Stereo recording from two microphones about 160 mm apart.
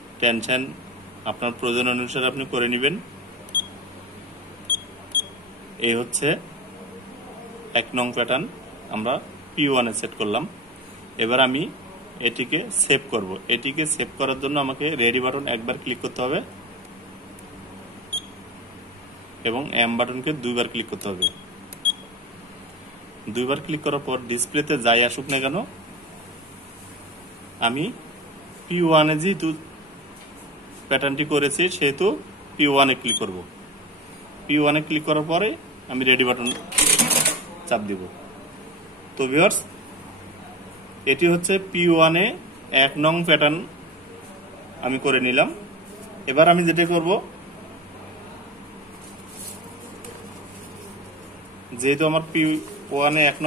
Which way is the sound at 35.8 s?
40° right (ahead or behind).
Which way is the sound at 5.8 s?
45° right (ahead or behind).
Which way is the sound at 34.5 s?
45° right (ahead or behind).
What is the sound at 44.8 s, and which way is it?
Speech, 45° right (ahead or behind).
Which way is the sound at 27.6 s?
45° right (ahead or behind).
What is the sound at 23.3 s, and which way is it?
Speech, 40° right (ahead or behind).